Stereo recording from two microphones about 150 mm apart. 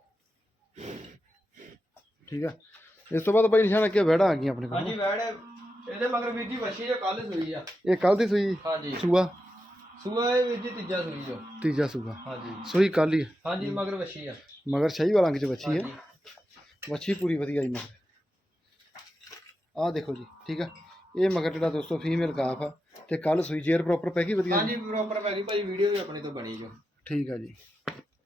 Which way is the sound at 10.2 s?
25° right (ahead or behind).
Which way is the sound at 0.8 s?
50° right (ahead or behind).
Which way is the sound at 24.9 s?
45° right (ahead or behind).